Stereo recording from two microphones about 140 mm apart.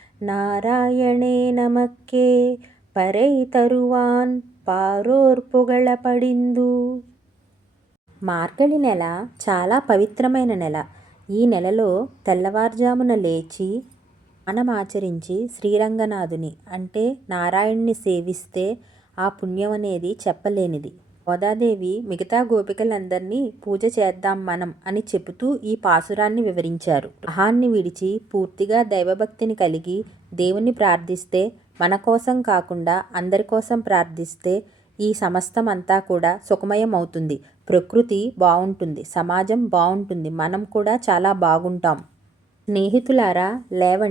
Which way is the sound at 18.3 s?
25° right (ahead or behind).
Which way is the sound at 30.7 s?
30° right (ahead or behind).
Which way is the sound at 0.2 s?
45° right (ahead or behind).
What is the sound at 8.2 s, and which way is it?
A woman's voice, 30° right (ahead or behind).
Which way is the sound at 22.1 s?
30° right (ahead or behind).